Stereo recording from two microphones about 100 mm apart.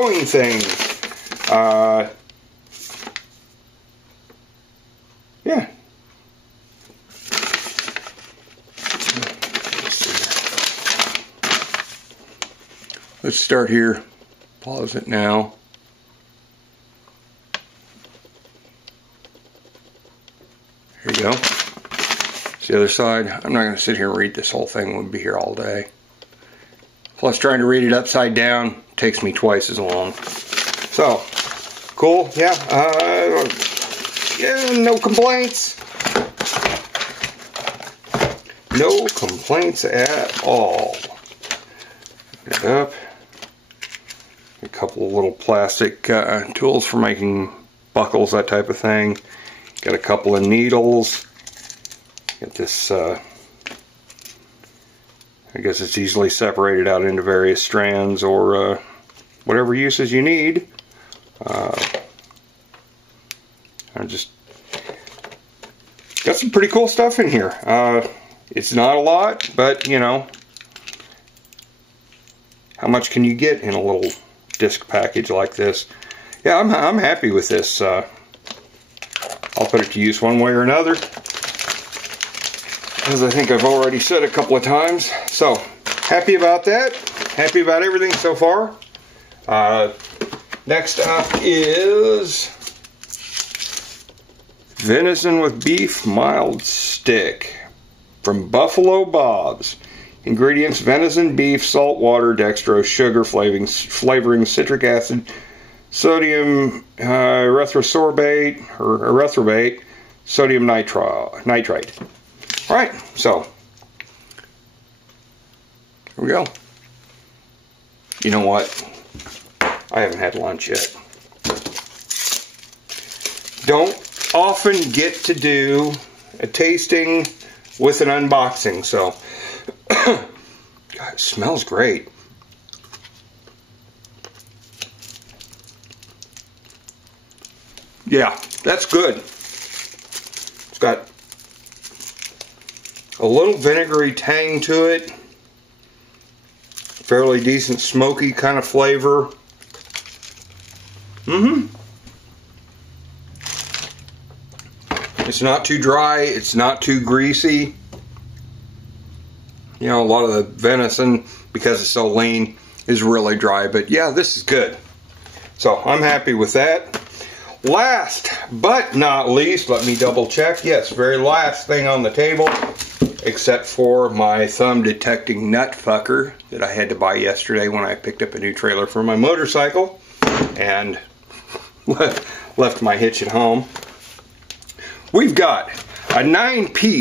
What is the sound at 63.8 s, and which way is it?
Speech, 15° right (ahead or behind).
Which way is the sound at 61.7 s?
Centre (ahead or behind).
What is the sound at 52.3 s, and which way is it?
Speech, 20° right (ahead or behind).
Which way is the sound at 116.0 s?
25° right (ahead or behind).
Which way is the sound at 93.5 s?
10° right (ahead or behind).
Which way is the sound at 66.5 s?
20° right (ahead or behind).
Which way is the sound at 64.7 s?
5° left (ahead or behind).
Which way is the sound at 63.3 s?
5° right (ahead or behind).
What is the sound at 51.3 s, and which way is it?
Crumpling, centre (ahead or behind).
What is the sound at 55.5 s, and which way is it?
Speech, 20° right (ahead or behind).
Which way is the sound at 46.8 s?
20° right (ahead or behind).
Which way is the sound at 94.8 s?
20° right (ahead or behind).